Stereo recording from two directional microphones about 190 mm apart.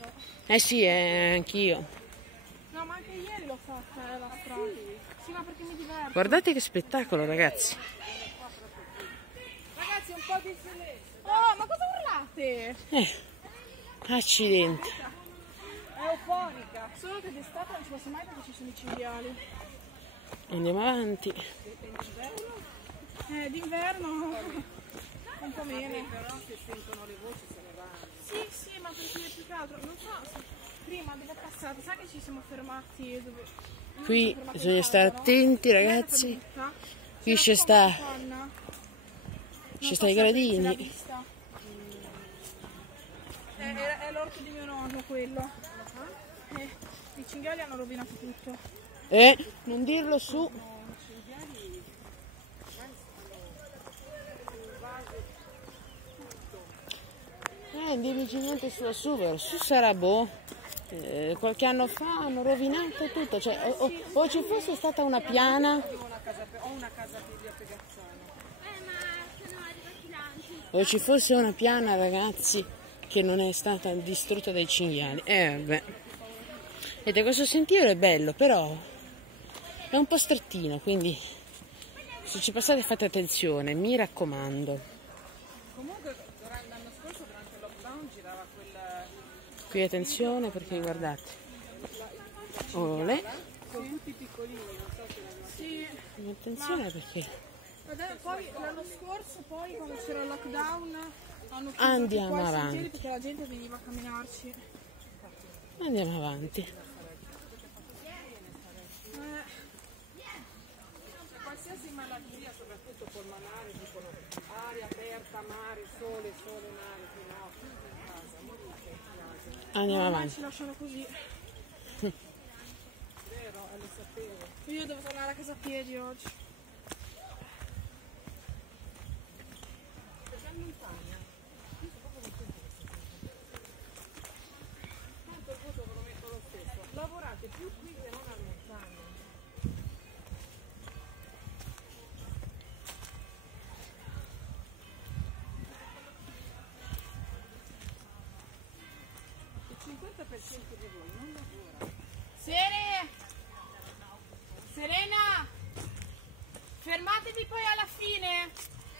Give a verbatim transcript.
Eh sì, eh, anch'io. No, ma anche ieri l'ho fatta la strada. Sì, ma perché mi diverto. Guardate che spettacolo, ragazzi. Ragazzi, un po' di silenzio. Oh, ma cosa urlate? Eh, accidenti. È eufonica. Solo che d'estate non ci passa mai perché ci sono i cinghiali. Andiamo avanti. Eh, d'inverno un po' meno. Però se sentono le voci se ne vanno. Sì, sì, ma perché più che altro, non so, prima dove è passato, sai che ci siamo fermati dove... Qui bisogna stare attenti, ragazzi. Qui c'è sta... C'è sta i gradini. È, è, è l'orto di mio nonno quello. Eh, i cinghiali hanno rovinato tutto. Eh, non dirlo su. Eh, difficilmente su a su, su sarà boh. Eh, qualche anno fa hanno rovinato tutto. Cioè, o, o, o ci fosse stata una piana. Ho una casa di Pegazzano. Eh, ma sono arrivati là. O ci fosse una piana, ragazzi, che non è stata distrutta dai cinghiali. Eh, vabbè. Vedete, questo sentiero è bello, però è un po' strettino, quindi se ci passate fate attenzione, mi raccomando. Comunque l'anno scorso durante il lockdown girava quel... Qui attenzione perché guardate. Olè. Sono tutti piccolini, non so se l'hanno... Sì. Attenzione ma... perché... Poi l'anno scorso, poi quando c'era il lockdown, hanno chiuso andiamo avanti perché la gente veniva a camminarci. Andiamo avanti. Qualsiasi malattia, soprattutto polmonare, dicono aria aperta, mare, sole, sole, mare, che no, in casa, morite in casa. Andiamo no, avanti. Ci lasciano così. Vero, lo sapevo. Io devo tornare a casa a piedi oggi. Perché in montagna? Io sono proprio contento. Tanto il voto ve lo metto lo stesso. Lavorate più qui che non a montagna. cinquanta per cento di voi non lavora. Sere! Serena! Fermatevi poi alla fine!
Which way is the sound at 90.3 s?
20° left (ahead or behind).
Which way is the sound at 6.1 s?
20° left (ahead or behind).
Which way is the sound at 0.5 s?
20° left (ahead or behind).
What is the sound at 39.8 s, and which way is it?
Speech, 45° left (ahead or behind).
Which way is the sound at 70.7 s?
40° left (ahead or behind).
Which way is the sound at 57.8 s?
30° left (ahead or behind).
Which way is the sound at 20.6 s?
25° left (ahead or behind).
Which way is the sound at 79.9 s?
40° left (ahead or behind).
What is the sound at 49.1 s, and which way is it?
Speech, 35° left (ahead or behind).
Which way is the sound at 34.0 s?
35° left (ahead or behind).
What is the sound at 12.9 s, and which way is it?
Speech, 30° left (ahead or behind).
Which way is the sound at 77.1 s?
30° left (ahead or behind).